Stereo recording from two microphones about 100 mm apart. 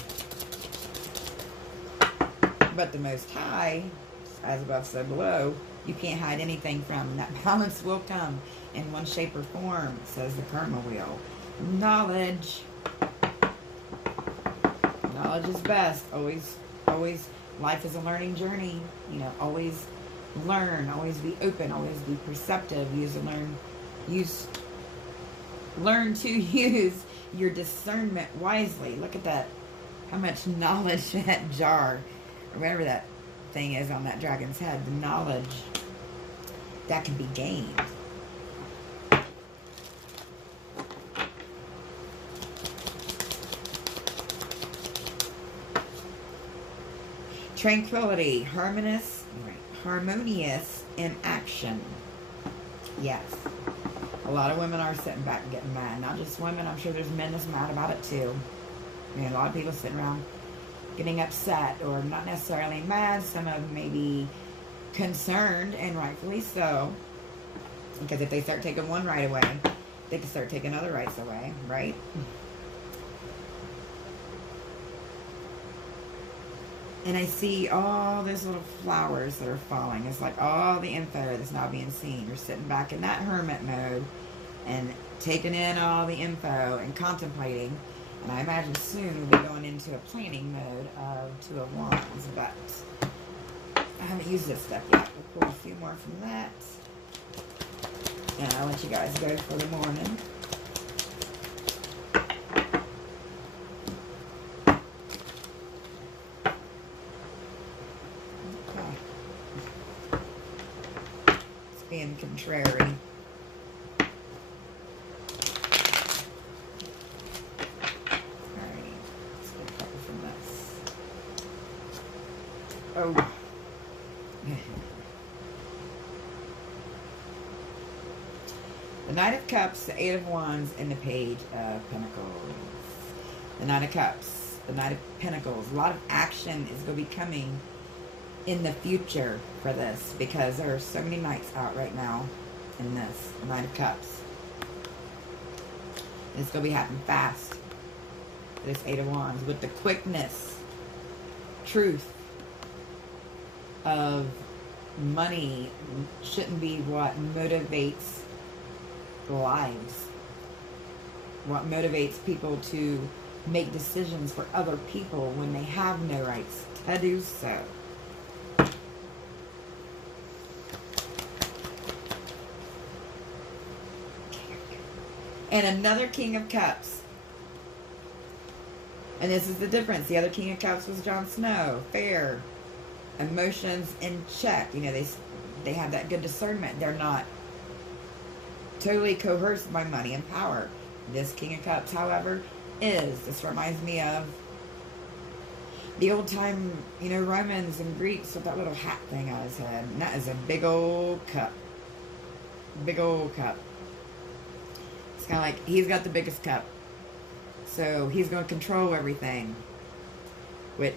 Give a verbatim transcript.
But the Most High, as above so below, you can't hide anything from. That balance will come in one shape or form, says the Karma Wheel. Knowledge. Knowledge is best. Always, always, life is a learning journey. You know, always learn, always be open, always be perceptive. Use and learn, use, learn to use your discernment wisely. Look at that, how much knowledge that jar, or whatever that thing is on that dragon's head, the knowledge that can be gained. Tranquility, harmonious, harmonious in action. Yes. A lot of women are sitting back and getting mad. Not just women, I'm sure there's men that's mad about it too. I mean, a lot of people sitting around getting upset, or not necessarily mad. Some of them may be concerned, and rightfully so. Because if they start taking one right away, they can start taking other rights away, right? And I see all those little flowers that are falling. It's like all the info that's now being seen. You're sitting back in that hermit mode and taking in all the info and contemplating. And I imagine soon we'll be going into a planning mode of Two of Wands. But I haven't used this stuff yet. We'll pull a few more from that. And I'll let you guys go for the morning. Being contrary. Alright, let's get a couple from this. Oh. The Knight of Cups, the Eight of Wands, and the Page of Pentacles. The Knight of Cups, the Knight of Pentacles. A lot of action is going to be coming in the future for this, because there are so many knights out right now in this Knight of Cups. And it's going to be happening fast. This Eight of Wands, with the quickness, truth of money shouldn't be what motivates lives. What motivates people to make decisions for other people when they have no rights to do so. And another King of Cups. And this is the difference. The other King of Cups was Jon Snow. Fair. Emotions in check. You know, they they have that good discernment. They're not totally coerced by money and power. This King of Cups, however, is. This reminds me of the old time, you know, Romans and Greeks with that little hat thing on his head. And that is a big old cup. Big old cup. It's kind of like he's got the biggest cup. So he's going to control everything. Which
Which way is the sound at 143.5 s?
90° right.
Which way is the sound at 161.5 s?
90° right.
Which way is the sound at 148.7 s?
90° right.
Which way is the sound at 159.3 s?
40° right (ahead or behind).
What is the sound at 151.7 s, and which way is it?
Speech, 70° right (ahead or behind).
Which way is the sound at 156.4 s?
90° right.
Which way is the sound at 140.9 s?
90° right.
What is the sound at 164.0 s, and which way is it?
Speech, 90° right.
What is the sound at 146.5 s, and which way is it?
Speech, 90° right.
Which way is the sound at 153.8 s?
90° right.